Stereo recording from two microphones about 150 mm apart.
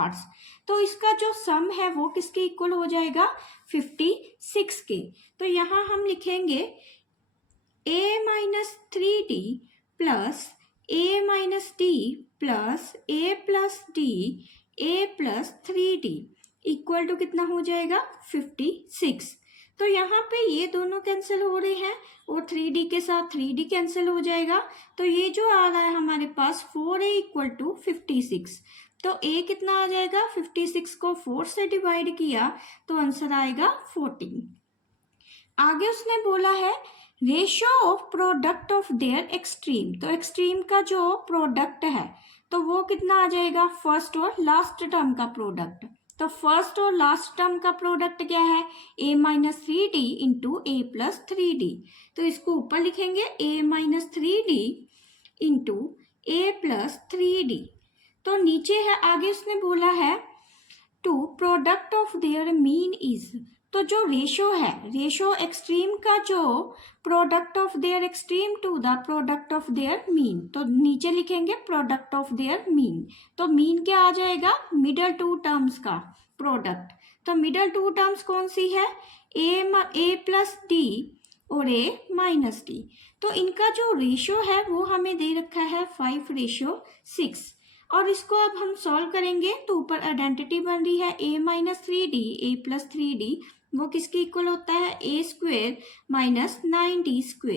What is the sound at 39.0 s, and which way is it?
A woman's voice, 45° left (ahead or behind).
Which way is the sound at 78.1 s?
50° left (ahead or behind).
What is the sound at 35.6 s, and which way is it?
Speech, 50° left (ahead or behind).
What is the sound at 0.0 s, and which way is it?
A woman's voice, 45° left (ahead or behind).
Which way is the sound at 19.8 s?
60° left (ahead or behind).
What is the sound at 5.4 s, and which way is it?
Speech, 55° left (ahead or behind).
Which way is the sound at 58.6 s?
55° left (ahead or behind).